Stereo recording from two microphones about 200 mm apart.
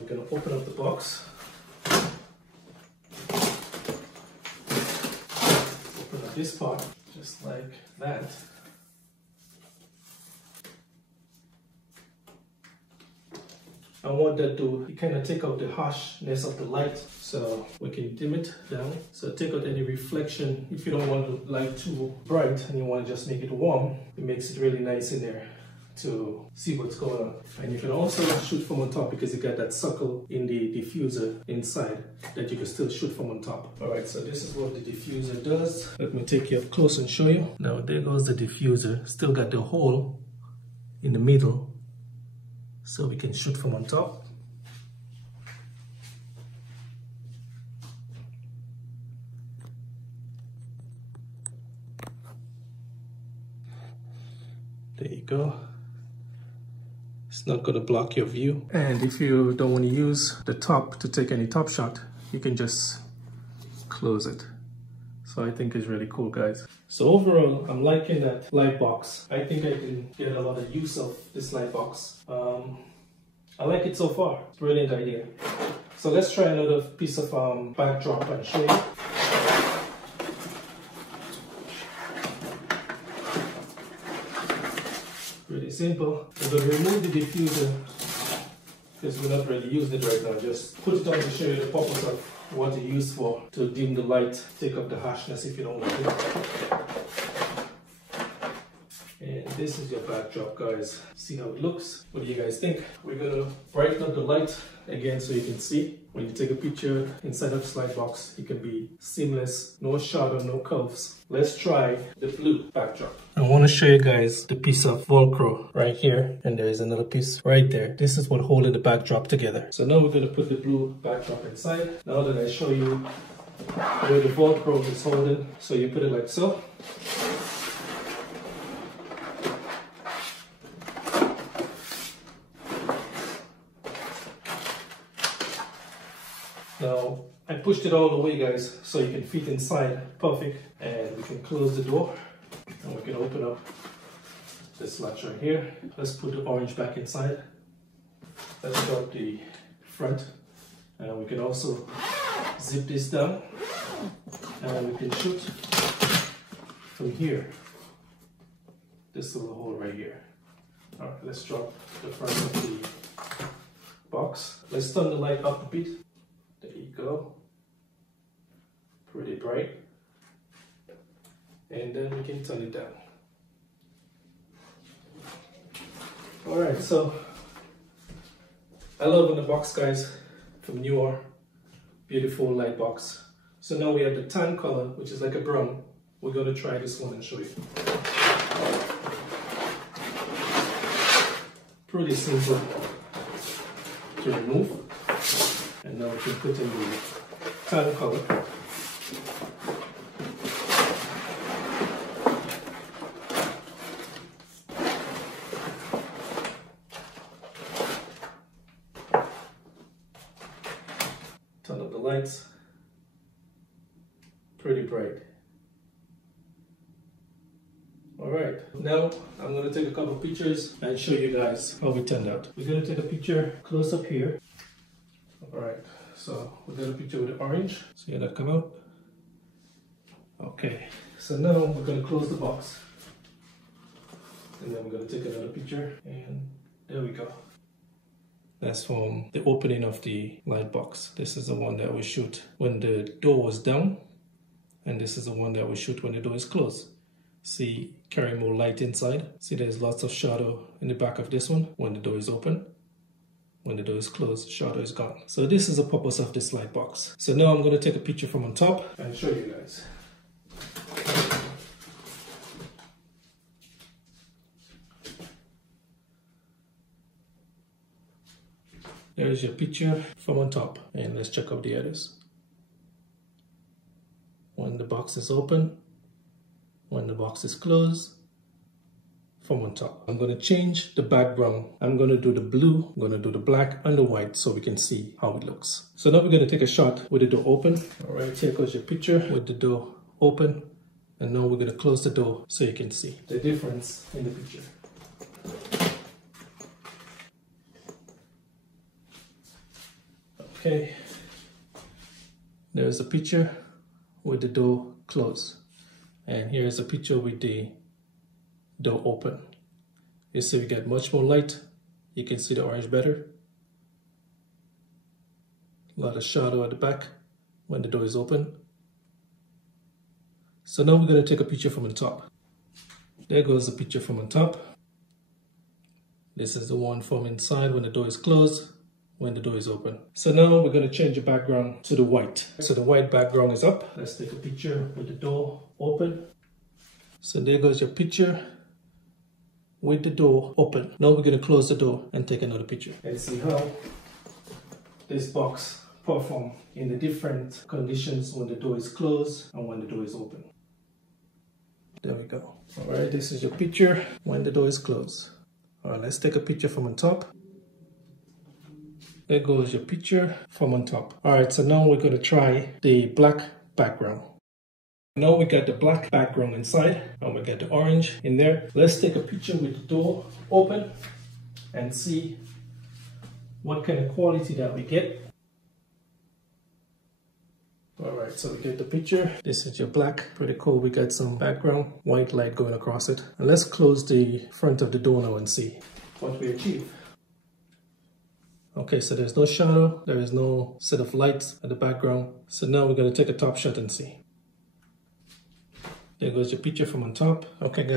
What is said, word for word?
I'm going to open up the box. Open up this part, just like that. I want that to kind of take out the harshness of the light, so we can dim it down. So take out any reflection. If you don't want the light too bright and you want to just make it warm, it makes it really nice in there to see what's going on. And you can also shoot from on top because you got that suckle in the diffuser inside that you can still shoot from on top. All right, so this is what the diffuser does. Let me take you up close and show you. Now there goes the diffuser. Still got the hole in the middle, so we can shoot from on top. There you go. It's not going to block your view. And if you don't want to use the top to take any top shot, you can just close it. So I think it's really cool, guys. So overall, I'm liking that light box. I think I can get a lot of use of this light box. Um, I like it so far. Brilliant idea. So let's try another piece of um, backdrop and show you. Pretty simple. I'm going to remove the diffuser because we're not really using it right now. Just put it on to show you the purpose of what it's used for, to dim the light, take up the harshness if you don't want it. And this is your backdrop, guys. See how it looks? What do you guys think? We're gonna brighten up the light again so you can see. When you take a picture inside of the slide box, it can be seamless, no shadow, no curves. Let's try the blue backdrop. I want to show you guys the piece of Velcro right here, and there is another piece right there. This is what holding the backdrop together. So now we're going to put the blue backdrop inside. Now that I show you where the Velcro is holding, so you put it like so. Now, I pushed it all the way, guys, so you can fit inside. Perfect. And we can close the door. And we can open up this latch right here. Let's put the orange back inside. Let's start the front. And we can also zip this down. And we can shoot from here. This little hole right here. All right, let's drop the front of the box. Let's turn the light up a bit. There you go. Pretty bright. And then we can turn it down. Alright, so I love in the box, guys, from Neewer. Beautiful light box. So now we have the tan color, which is like a brown. We're going to try this one and show you. Pretty simple to remove. And now we can put in the tan color. Turn up the lights. Pretty bright. All right, now I'm going to take a couple pictures and show you guys how we turned out. We're going to take a picture close up here. All right, so we got a picture with the orange. See how that come out? Okay, so now we're going to close the box. And then we're going to take another picture, and there we go. That's from the opening of the light box. This is the one that we shoot when the door was down, and this is the one that we shoot when the door is closed. See, carry more light inside. See, there's lots of shadow in the back of this one when the door is open. When the door is closed, shadow is gone. So this is the purpose of this light box. So now I'm going to take a picture from on top and show you guys. There's your picture from on top, and let's check out the others. When the box is open, when the box is closed, from on top. I'm going to change the background. I'm going to do the blue, I'm going to do the black and the white so we can see how it looks. So now we're going to take a shot with the door open. All right, here goes your picture with the door open, and now we're going to close the door so you can see the difference in the picture. Okay, there's a picture with the door closed, and here's a picture with the door open. You see we get much more light. You can see the orange better. A lot of shadow at the back when the door is open. So now we're going to take a picture from the top. There goes the picture from on top. This is the one from inside when the door is closed, when the door is open. So now we're going to change the background to the white. So the white background is up. Let's take a picture with the door open. So there goes your picture with the door open. Now we're going to close the door and take another picture and see how this box performs in the different conditions when the door is closed and when the door is open. There we go. All right, this is your picture when the door is closed. All right, let's take a picture from on top. There goes your picture from on top. All right, so now we're going to try the black background. Now we got the black background inside, and we got the orange in there. Let's take a picture with the door open and see what kind of quality that we get. All right, so we get the picture. This is your black, pretty cool. We got some background, white light going across it. And let's close the front of the door now and see what we achieve. Okay, so there's no shadow, there is no set of lights at the background. So now we're going to take a top shot and see. There goes your picture from on top. Okay, guys.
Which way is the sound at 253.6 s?
30° right (ahead or behind).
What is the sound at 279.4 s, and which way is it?
Speech, 25° right (ahead or behind).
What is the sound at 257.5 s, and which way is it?
Speech, 35° right (ahead or behind).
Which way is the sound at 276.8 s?
20° right (ahead or behind).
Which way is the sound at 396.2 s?
30° right (ahead or behind).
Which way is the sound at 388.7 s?
25° right (ahead or behind).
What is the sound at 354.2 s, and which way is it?
Speech, 15° right (ahead or behind).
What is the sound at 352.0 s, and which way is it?
Speech, 20° right (ahead or behind).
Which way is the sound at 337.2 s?
25° right (ahead or behind).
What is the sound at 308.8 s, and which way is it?
Speech, 25° right (ahead or behind).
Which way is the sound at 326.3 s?
30° right (ahead or behind).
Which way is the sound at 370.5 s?
15° right (ahead or behind).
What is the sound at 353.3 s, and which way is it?
Speech, 30° right (ahead or behind).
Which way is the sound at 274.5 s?
20° right (ahead or behind).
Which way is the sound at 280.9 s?
30° right (ahead or behind).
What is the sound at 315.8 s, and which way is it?
Speech, 25° right (ahead or behind).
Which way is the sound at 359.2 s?
25° right (ahead or behind).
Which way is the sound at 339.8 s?
25° right (ahead or behind).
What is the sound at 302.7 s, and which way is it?
Speech, 20° right (ahead or behind).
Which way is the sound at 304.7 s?
20° right (ahead or behind).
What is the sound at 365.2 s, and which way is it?
Speech, 35° right (ahead or behind).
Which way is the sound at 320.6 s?
20° right (ahead or behind).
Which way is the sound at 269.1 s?
35° right (ahead or behind).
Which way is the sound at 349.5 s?
Centre (ahead or behind).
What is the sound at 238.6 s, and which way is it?
Speech, 30° right (ahead or behind).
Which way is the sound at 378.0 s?
25° right (ahead or behind).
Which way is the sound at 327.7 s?
25° right (ahead or behind).